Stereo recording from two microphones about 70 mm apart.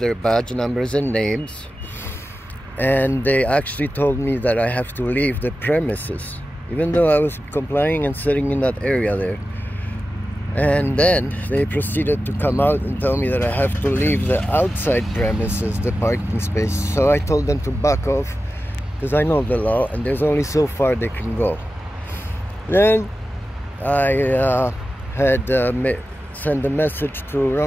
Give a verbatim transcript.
their badge numbers and names, and they actually told me that I have to leave the premises, even though I was complying and sitting in that area there. And then they proceeded to come out and tell me that I have to leave the outside premises, the parking space. So I told them to back off, because I know the law and there's only so far they can go. Then I uh, had uh, sent a message to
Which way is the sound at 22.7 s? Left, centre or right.
Left.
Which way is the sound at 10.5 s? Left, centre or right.
Left.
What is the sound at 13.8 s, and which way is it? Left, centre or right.
Speech, left.